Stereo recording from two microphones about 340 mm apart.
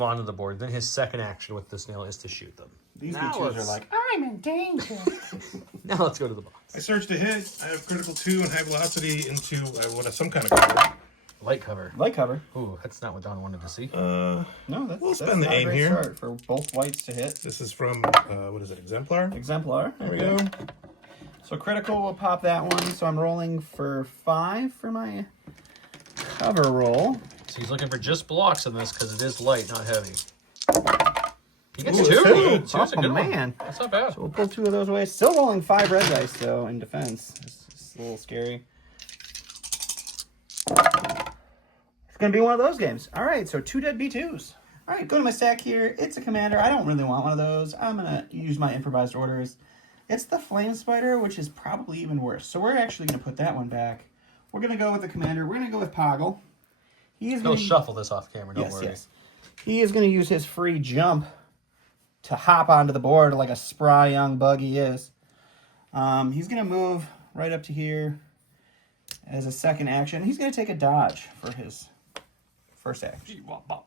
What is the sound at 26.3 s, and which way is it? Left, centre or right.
Speech, right.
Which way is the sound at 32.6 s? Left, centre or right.
Centre.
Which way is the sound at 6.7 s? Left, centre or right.
Left.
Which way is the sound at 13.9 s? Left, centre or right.
Centre.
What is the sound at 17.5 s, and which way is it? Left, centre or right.
Speech, centre.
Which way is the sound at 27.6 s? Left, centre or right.
Centre.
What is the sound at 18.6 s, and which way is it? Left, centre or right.
Speech, centre.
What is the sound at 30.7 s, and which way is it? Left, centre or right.
Crack, centre.